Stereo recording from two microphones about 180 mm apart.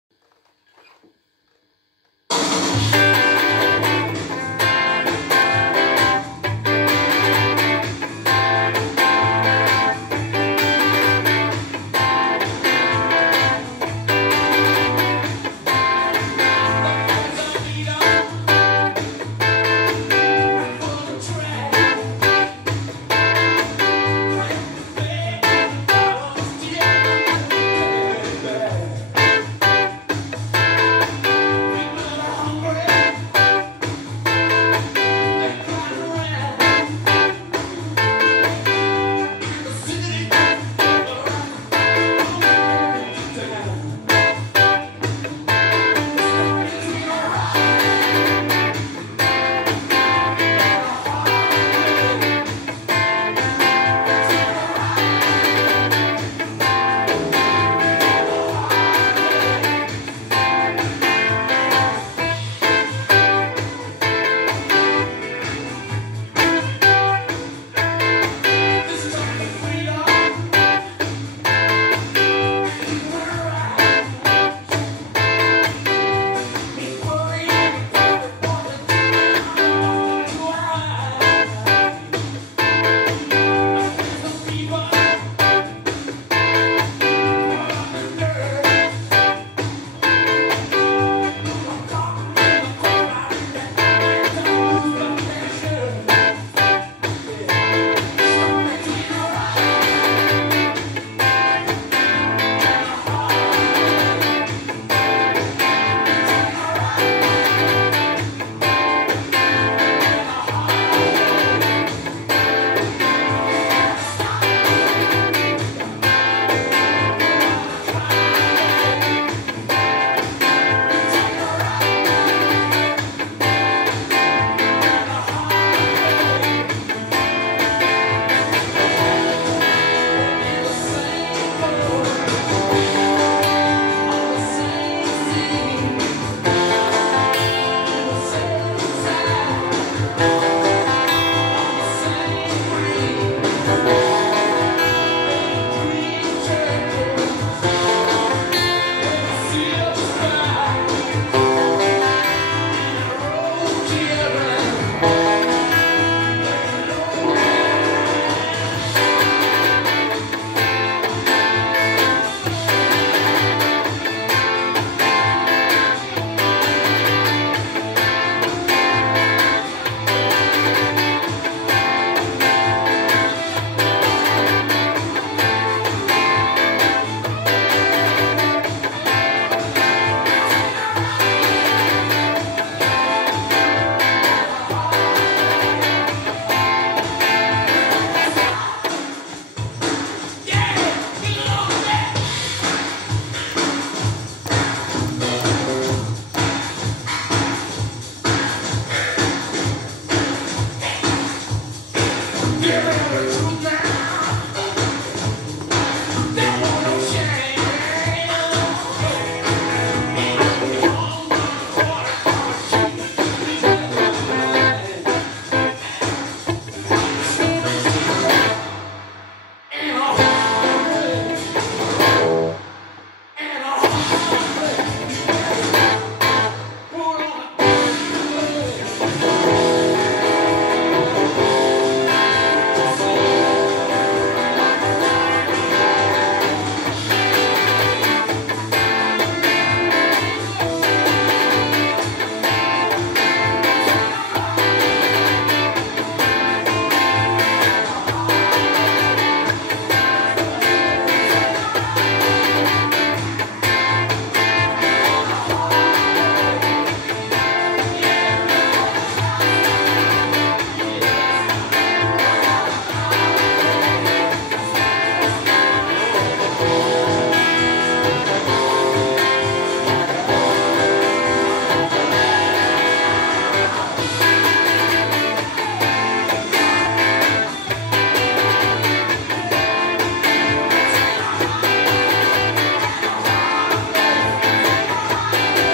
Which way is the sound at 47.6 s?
40° right (ahead or behind).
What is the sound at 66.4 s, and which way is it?
Music, 40° right (ahead or behind).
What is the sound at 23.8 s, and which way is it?
Music, 35° right (ahead or behind).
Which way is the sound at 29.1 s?
40° right (ahead or behind).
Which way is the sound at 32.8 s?
40° right (ahead or behind).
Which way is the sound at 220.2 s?
40° right (ahead or behind).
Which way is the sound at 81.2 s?
40° right (ahead or behind).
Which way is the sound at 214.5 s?
40° right (ahead or behind).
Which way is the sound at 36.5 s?
40° right (ahead or behind).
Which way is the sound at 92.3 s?
40° right (ahead or behind).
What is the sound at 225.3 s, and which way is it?
Music, 40° right (ahead or behind).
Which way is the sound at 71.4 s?
40° right (ahead or behind).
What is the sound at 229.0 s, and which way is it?
Music, 40° right (ahead or behind).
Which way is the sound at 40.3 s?
40° right (ahead or behind).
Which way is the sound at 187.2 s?
40° right (ahead or behind).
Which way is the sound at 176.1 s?
40° right (ahead or behind).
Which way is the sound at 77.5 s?
40° right (ahead or behind).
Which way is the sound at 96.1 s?
40° right (ahead or behind).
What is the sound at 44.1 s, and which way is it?
Music, 40° right (ahead or behind).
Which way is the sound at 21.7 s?
40° right (ahead or behind).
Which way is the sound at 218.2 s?
40° right (ahead or behind).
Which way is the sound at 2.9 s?
40° right (ahead or behind).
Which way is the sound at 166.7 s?
40° right (ahead or behind).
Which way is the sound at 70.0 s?
40° right (ahead or behind).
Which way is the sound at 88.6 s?
40° right (ahead or behind).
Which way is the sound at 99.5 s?
35° right (ahead or behind).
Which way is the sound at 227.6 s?
40° right (ahead or behind).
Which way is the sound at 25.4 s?
40° right (ahead or behind).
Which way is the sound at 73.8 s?
40° right (ahead or behind).